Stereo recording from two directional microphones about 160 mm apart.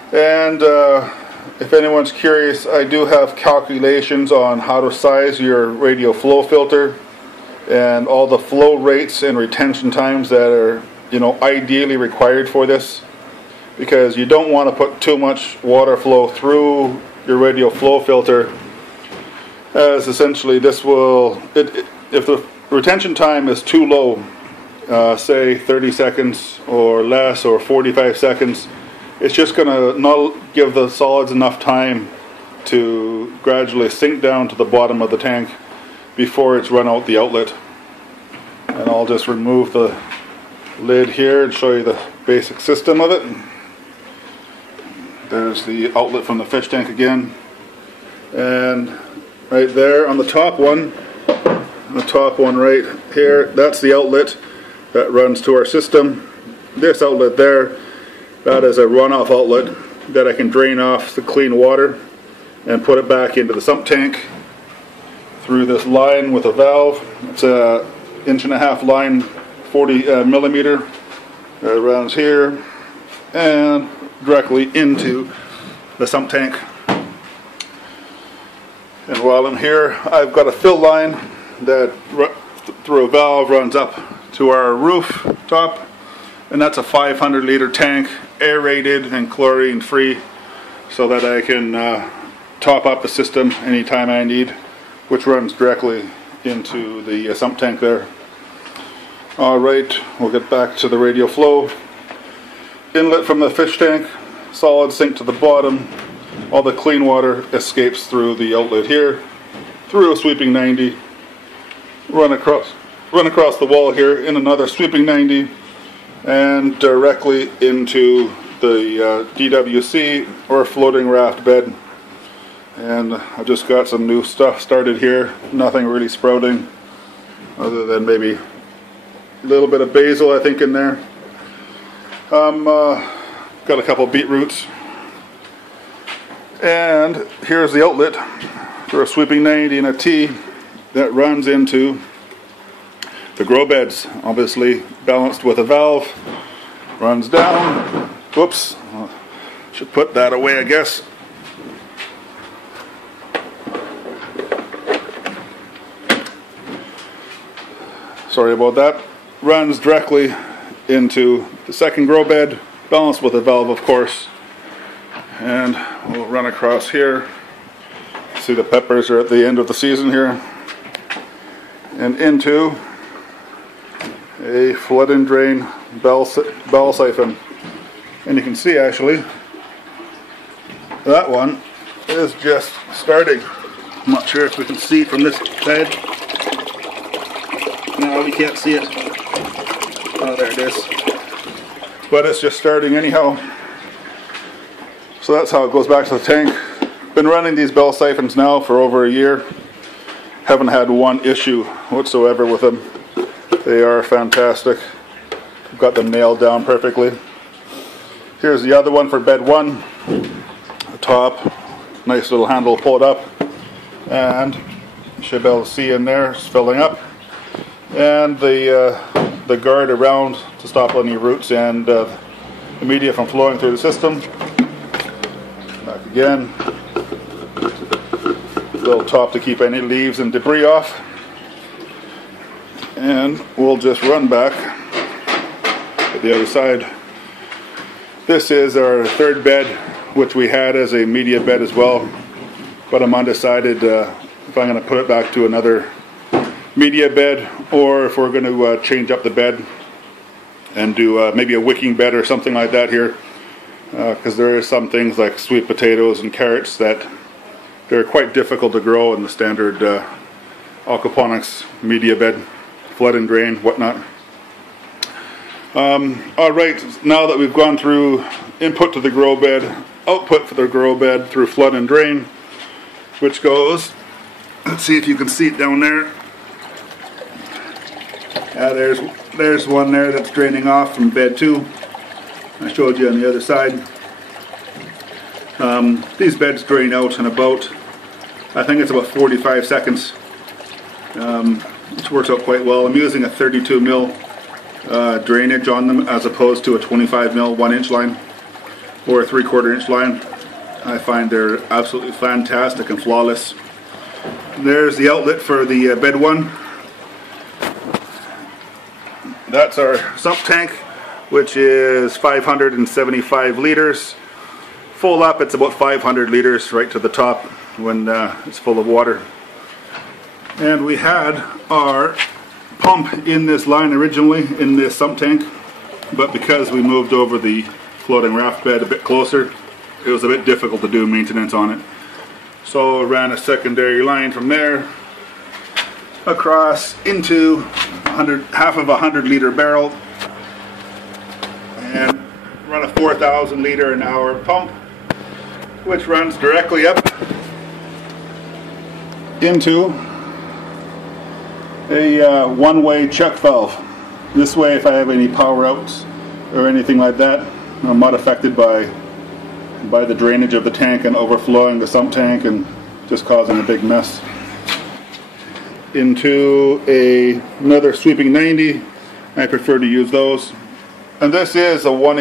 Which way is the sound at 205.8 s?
10° left (ahead or behind).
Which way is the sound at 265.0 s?
10° left (ahead or behind).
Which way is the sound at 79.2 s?
5° left (ahead or behind).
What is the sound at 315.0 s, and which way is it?
Speech, 5° left (ahead or behind).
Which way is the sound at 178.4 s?
15° left (ahead or behind).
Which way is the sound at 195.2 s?
5° left (ahead or behind).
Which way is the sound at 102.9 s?
Centre (ahead or behind).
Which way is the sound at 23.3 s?
10° left (ahead or behind).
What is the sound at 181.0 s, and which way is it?
Speech, 15° left (ahead or behind).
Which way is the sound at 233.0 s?
10° left (ahead or behind).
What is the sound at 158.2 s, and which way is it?
Speech, 10° left (ahead or behind).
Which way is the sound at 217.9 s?
5° left (ahead or behind).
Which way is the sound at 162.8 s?
5° left (ahead or behind).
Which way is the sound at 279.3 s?
10° right (ahead or behind).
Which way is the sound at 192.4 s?
20° left (ahead or behind).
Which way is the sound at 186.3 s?
10° left (ahead or behind).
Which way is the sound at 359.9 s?
45° right (ahead or behind).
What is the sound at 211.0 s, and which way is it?
Speech, 5° left (ahead or behind).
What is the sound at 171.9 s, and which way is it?
Speech, 15° left (ahead or behind).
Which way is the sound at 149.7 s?
10° left (ahead or behind).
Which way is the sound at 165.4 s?
5° left (ahead or behind).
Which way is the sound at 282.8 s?
5° right (ahead or behind).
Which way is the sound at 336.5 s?
10° left (ahead or behind).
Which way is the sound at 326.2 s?
10° left (ahead or behind).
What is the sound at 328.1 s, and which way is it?
Speech, 25° left (ahead or behind).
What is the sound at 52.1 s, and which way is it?
Speech, 10° left (ahead or behind).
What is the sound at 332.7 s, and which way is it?
Speech, 10° left (ahead or behind).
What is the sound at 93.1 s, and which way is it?
Speech, 5° left (ahead or behind).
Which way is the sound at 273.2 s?
5° right (ahead or behind).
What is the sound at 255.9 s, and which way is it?
Speech, 10° left (ahead or behind).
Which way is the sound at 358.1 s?
35° right (ahead or behind).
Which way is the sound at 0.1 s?
10° left (ahead or behind).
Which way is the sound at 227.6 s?
10° left (ahead or behind).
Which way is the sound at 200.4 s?
10° left (ahead or behind).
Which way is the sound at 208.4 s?
10° left (ahead or behind).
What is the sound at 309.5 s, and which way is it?
Speech, 10° left (ahead or behind).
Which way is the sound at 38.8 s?
10° left (ahead or behind).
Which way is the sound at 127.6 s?
10° left (ahead or behind).